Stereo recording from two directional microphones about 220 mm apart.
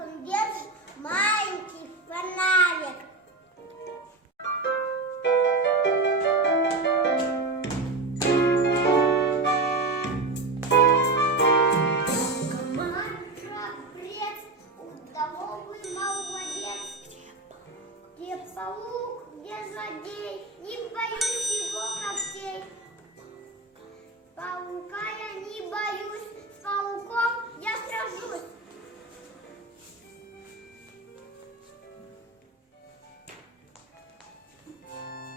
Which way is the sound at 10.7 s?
50° left (ahead or behind).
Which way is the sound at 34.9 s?
40° left (ahead or behind).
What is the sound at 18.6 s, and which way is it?
A child's voice, 5° left (ahead or behind).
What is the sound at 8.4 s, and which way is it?
Music, 50° left (ahead or behind).